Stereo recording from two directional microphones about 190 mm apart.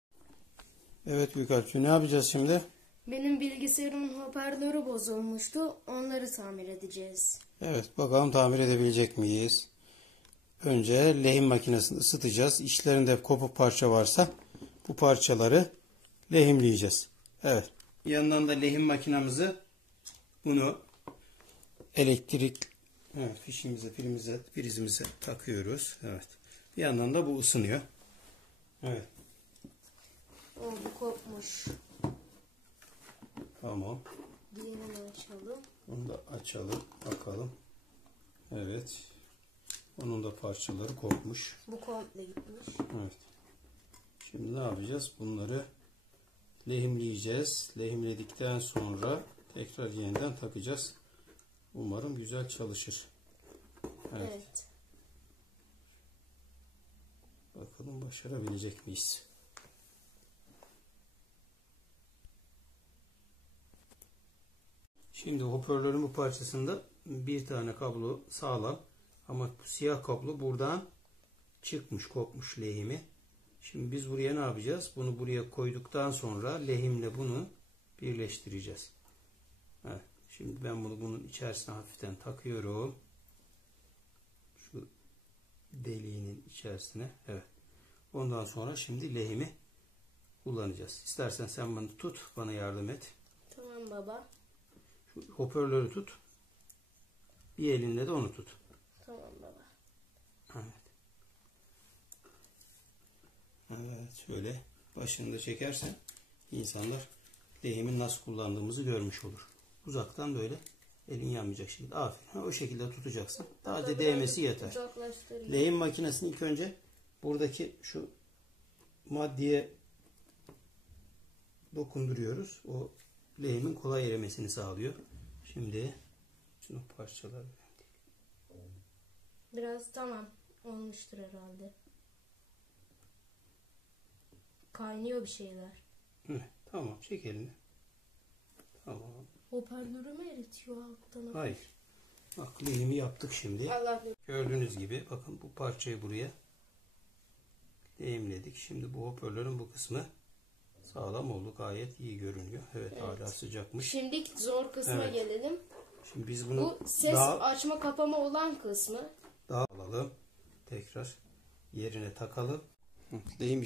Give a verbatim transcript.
Evet Gökalp, ne yapacağız şimdi? Benim bilgisayarımın hoparlörü bozulmuştu. Onları tamir edeceğiz. Evet, bakalım tamir edebilecek miyiz? Önce lehim makinesini ısıtacağız. İçlerinde kopuk parça varsa bu parçaları lehimleyeceğiz. Evet. Yanından da lehim makinamızı, bunu elektrik evet, fişimize, pilimize, prizimize takıyoruz. Evet. Bir yandan da bu ısınıyor. Evet. O bu kopmuş. Tamam. Diğerini açalım. Onu da açalım. Bakalım. Evet. Onun da parçaları kopmuş. Bu komple gitmiş. Evet. Şimdi ne yapacağız? Bunları lehimleyeceğiz. Lehimledikten sonra tekrar yeniden takacağız. Umarım güzel çalışır. Evet. Evet. Bakalım başarabilecek miyiz? Şimdi hoparlörün bu parçasında bir tane kablo sağlam. Ama bu siyah kablo buradan çıkmış, kopmuş lehimi. Şimdi biz buraya ne yapacağız? Bunu buraya koyduktan sonra lehimle bunu birleştireceğiz. Evet. Şimdi ben bunu bunun içerisine hafiften takıyorum. Şu deliğinin içerisine. Evet. Ondan sonra şimdi lehimi kullanacağız. İstersen sen bana tut, bana yardım et. Tamam baba. Şu hoparlörü tut. Bir elinle de onu tut. Tamam baba. Evet. Evet, şöyle başını da çekersen insanlar lehimin nasıl kullandığımızı görmüş olur. Uzaktan böyle elin yanmayacak şekilde. Aferin. Ha, o şekilde tutacaksın. Sadece değmesi yeter. Lehim makinesini ilk önce buradaki şu maddeye dokunduruyoruz. O lehimin kolay erimesini sağlıyor. Şimdi şunu parçalar. Biraz tamam olmuştur herhalde. Kaynıyor bir şeyler. Hı, tamam, çek elini. Tamam. Hoparlörü mü eritiyor alttan? Hayır. Bak lehimi yaptık şimdi. Allah. Gördüğünüz gibi bakın bu parçayı buraya lehimledik. Şimdi bu hoparlörün bu kısmı sağlam oldu. Gayet iyi görünüyor. Evet, evet. Hala sıcakmış. Şimdi zor kısma evet. gelelim. Şimdi biz bunu bu ses daha, açma kapama olan kısmı. Daha alalım. Tekrar yerine takalım. Lehim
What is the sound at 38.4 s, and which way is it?
Speech, 25° left (ahead or behind).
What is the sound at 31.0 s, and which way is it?
Speech, 20° right (ahead or behind).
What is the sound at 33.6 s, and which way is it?
Speech, 30° left (ahead or behind).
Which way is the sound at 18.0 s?
55° left (ahead or behind).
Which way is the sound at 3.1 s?
10° right (ahead or behind).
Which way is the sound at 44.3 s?
25° left (ahead or behind).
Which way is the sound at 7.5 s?
35° left (ahead or behind).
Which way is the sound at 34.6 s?
20° right (ahead or behind).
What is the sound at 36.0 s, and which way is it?
Speech, 25° left (ahead or behind).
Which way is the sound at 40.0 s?
30° left (ahead or behind).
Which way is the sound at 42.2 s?
20° right (ahead or behind).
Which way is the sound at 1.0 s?
35° left (ahead or behind).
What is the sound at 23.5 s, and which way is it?
Speech, 55° left (ahead or behind).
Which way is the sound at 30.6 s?
15° right (ahead or behind).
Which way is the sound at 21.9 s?
40° left (ahead or behind).